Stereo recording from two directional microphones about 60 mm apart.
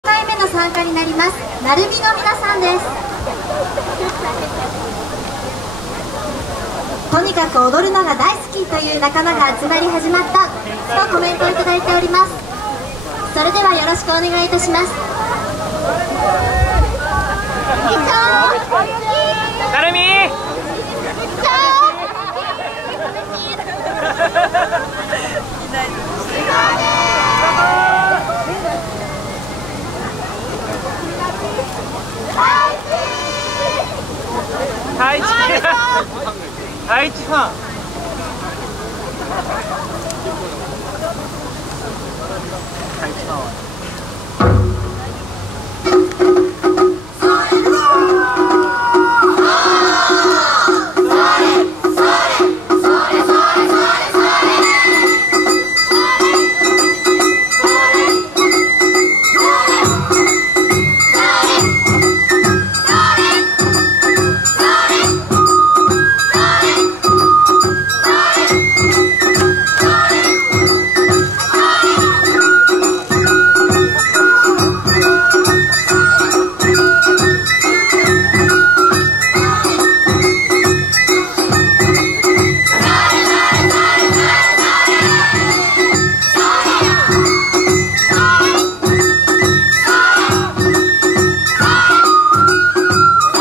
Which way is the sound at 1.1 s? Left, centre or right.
Right.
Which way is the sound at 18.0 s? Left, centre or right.
Right.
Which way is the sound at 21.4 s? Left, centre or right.
Right.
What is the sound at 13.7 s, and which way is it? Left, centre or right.
Speech, left.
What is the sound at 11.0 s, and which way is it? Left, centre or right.
Speech, right.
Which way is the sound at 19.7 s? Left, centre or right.
Right.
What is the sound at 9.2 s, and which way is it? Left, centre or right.
Speech, left.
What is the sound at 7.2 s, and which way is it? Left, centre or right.
A woman's voice, left.